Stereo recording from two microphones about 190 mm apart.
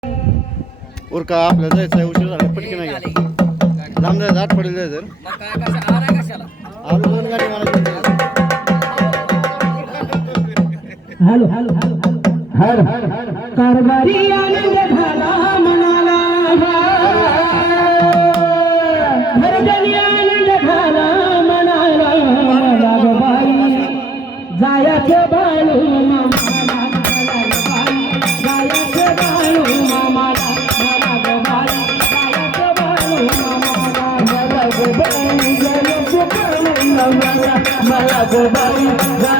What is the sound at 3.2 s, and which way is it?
Music, 20° left (ahead or behind).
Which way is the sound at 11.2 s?
5° left (ahead or behind).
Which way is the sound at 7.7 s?
20° left (ahead or behind).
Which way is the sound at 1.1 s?
Centre (ahead or behind).